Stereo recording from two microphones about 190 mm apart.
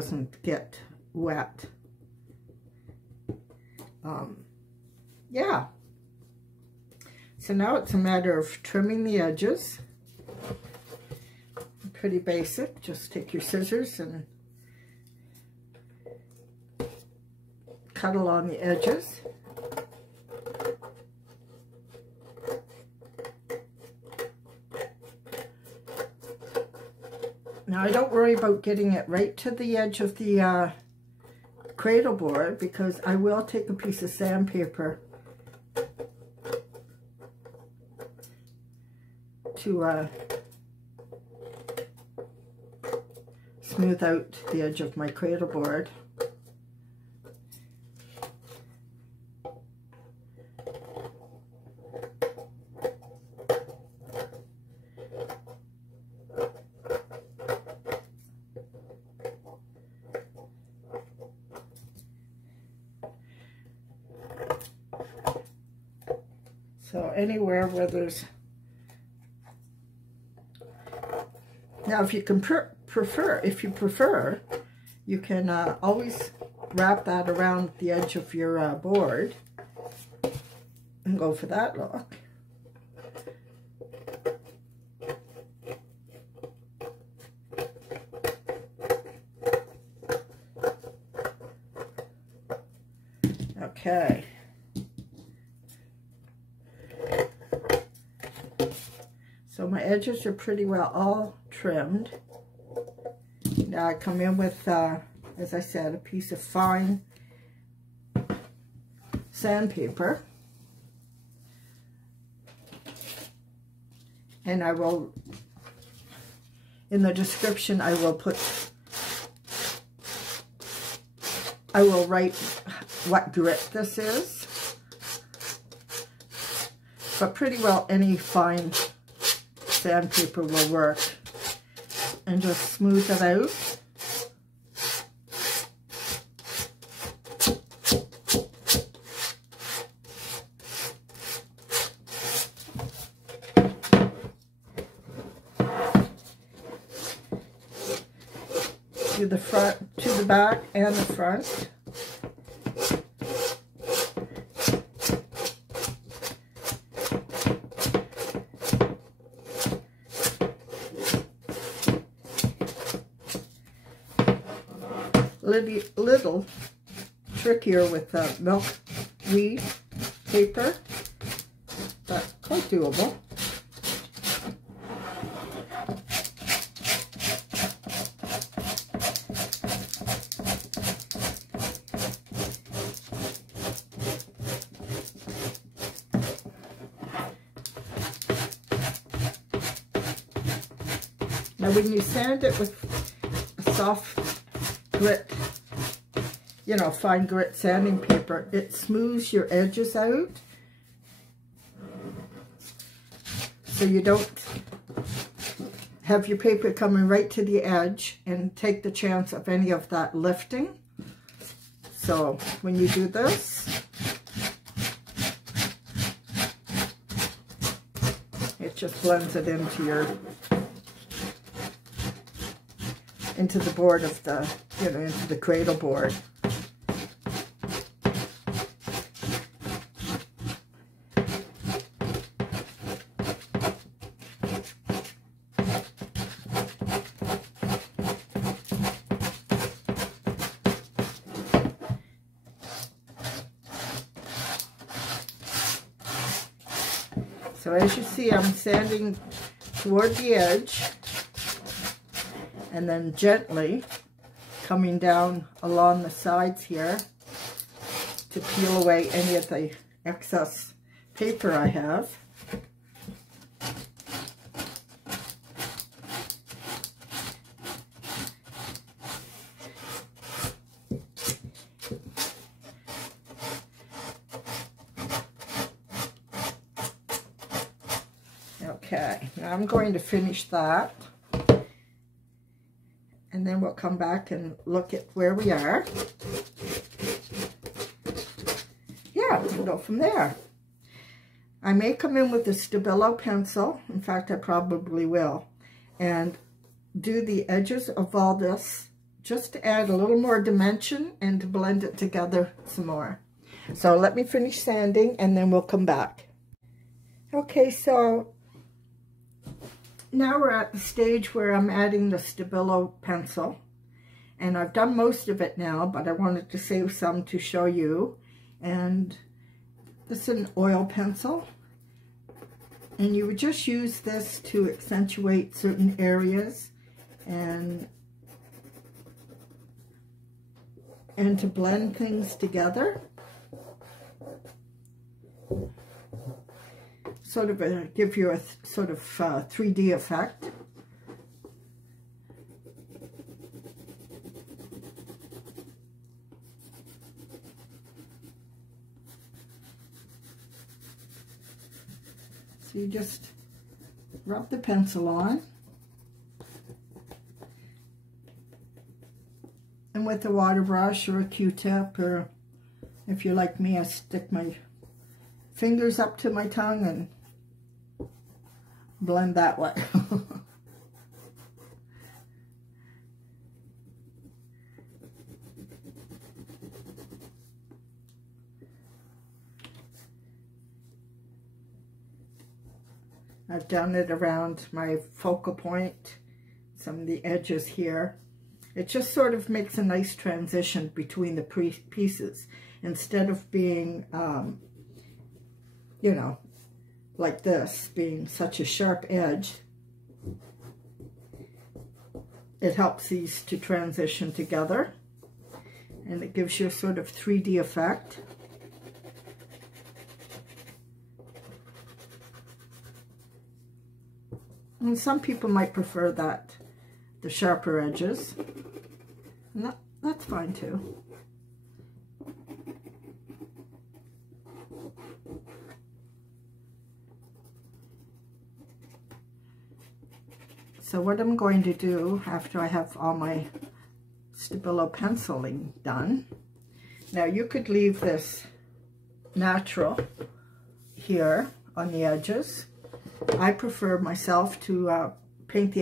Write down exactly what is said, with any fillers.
doesn't get wet. Um, yeah. So now it's a matter of trimming the edges. Pretty basic. Just take your scissors and cut along the edges. Now I don't worry about getting it right to the edge of the uh, cradle board, because I will take a piece of sandpaper to uh, smooth out the edge of my cradle board. So anywhere where there's, now if you can pr prefer, if you prefer, you can uh, always wrap that around the edge of your uh, board and go for that look. Okay. So my edges are pretty well all trimmed. Now I come in with, uh, as I said, a piece of fine sandpaper. And I will, in the description, I will put, I will write what grit this is. But pretty well any fine sandpaper will work, and just smooth it out. To the front, to the back and the front. Little, little trickier with uh, milkweed paper, but quite doable. Now when you sand it with a soft grit, you know, fine grit sanding paper, it smooths your edges out, so you don't have your paper coming right to the edge and take the chance of any of that lifting. So when you do this, it just blends it into your into the board of the, you know, into the cradle board. So as you see, I'm sanding toward the edge and then gently coming down along the sides here to peel away any of the excess paper I have. Okay, now I'm going to finish that, and then we'll come back and look at where we are. Yeah, we'll go from there. I may come in with a Stabilo pencil, in fact I probably will, and do the edges of all this just to add a little more dimension and to blend it together some more. So let me finish sanding and then we'll come back. Okay, so now we're at the stage where I'm adding the Stabilo pencil, and I've done most of it now, but I wanted to save some to show you. And this is an oil pencil, and you would just use this to accentuate certain areas and and to blend things together. Sort of a, give you a th sort of uh, three D effect. So you just rub the pencil on, and with a water brush or a Q-tip, or if you're like me, I stick my fingers up to my tongue and blend that way. I've done it around my focal point, some of the edges here. It just sort of makes a nice transition between the pre pieces instead of being, um, you know, like this, being such a sharp edge. It helps these to transition together, and it gives you a sort of three D effect. And some people might prefer that, the sharper edges, and that, that's fine too. So what I'm going to do after I have all my Stabilo penciling done, now you could leave this natural here on the edges. I prefer myself to uh, paint the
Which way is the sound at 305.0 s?
5° left (ahead or behind).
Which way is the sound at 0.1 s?
10° left (ahead or behind).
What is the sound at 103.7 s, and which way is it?
Speech, 5° left (ahead or behind).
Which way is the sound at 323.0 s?
20° left (ahead or behind).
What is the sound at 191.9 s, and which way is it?
Speech, 5° left (ahead or behind).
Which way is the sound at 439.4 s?
5° left (ahead or behind).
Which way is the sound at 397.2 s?
25° left (ahead or behind).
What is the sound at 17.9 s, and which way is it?
Speech, 5° right (ahead or behind).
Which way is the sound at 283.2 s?
Centre (ahead or behind).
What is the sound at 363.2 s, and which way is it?
Speech, 30° left (ahead or behind).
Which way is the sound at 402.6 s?
15° left (ahead or behind).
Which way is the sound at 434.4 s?
15° left (ahead or behind).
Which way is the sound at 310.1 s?
5° left (ahead or behind).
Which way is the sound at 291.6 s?
5° left (ahead or behind).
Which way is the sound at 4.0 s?
10° left (ahead or behind).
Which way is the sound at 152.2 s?
5° left (ahead or behind).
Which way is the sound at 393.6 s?
25° left (ahead or behind).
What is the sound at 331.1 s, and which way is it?
Speech, 25° left (ahead or behind).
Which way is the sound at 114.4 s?
5° left (ahead or behind).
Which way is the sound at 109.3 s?
15° right (ahead or behind).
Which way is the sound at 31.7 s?
10° right (ahead or behind).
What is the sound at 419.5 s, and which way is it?
Speech, 10° left (ahead or behind).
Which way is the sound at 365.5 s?
20° left (ahead or behind).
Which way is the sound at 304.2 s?
15° left (ahead or behind).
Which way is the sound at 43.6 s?
5° right (ahead or behind).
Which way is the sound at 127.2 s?
Centre (ahead or behind).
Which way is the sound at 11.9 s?
Centre (ahead or behind).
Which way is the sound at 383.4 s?
20° left (ahead or behind).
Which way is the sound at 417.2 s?
15° left (ahead or behind).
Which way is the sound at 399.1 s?
25° left (ahead or behind).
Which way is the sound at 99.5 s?
5° right (ahead or behind).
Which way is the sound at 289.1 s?
10° left (ahead or behind).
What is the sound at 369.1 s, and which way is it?
Speech, 20° left (ahead or behind).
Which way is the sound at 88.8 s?
Centre (ahead or behind).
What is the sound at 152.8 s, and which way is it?
Wood, centre (ahead or behind).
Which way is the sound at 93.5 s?
Centre (ahead or behind).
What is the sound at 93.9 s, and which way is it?
Speech, centre (ahead or behind).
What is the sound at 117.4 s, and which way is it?
Speech, centre (ahead or behind).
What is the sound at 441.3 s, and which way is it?
Speech, 10° left (ahead or behind).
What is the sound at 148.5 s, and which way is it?
Speech, 5° left (ahead or behind).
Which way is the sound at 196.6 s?
Centre (ahead or behind).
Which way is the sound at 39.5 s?
Centre (ahead or behind).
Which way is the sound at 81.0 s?
Centre (ahead or behind).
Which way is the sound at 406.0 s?
15° left (ahead or behind).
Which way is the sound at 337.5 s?
15° left (ahead or behind).